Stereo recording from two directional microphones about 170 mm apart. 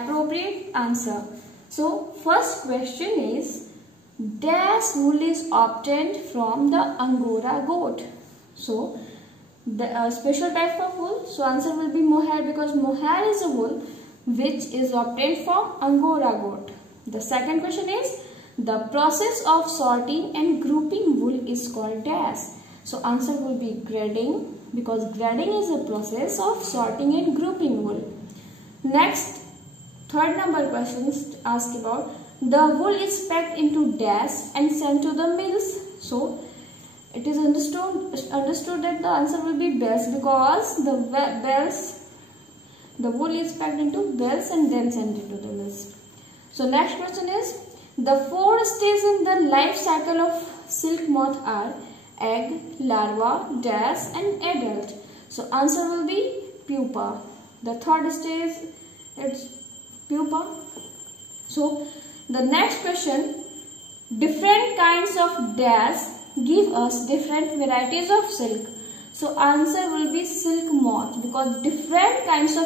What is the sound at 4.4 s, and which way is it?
A woman's voice, 40° right (ahead or behind).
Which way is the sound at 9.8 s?
35° right (ahead or behind).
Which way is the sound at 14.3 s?
40° right (ahead or behind).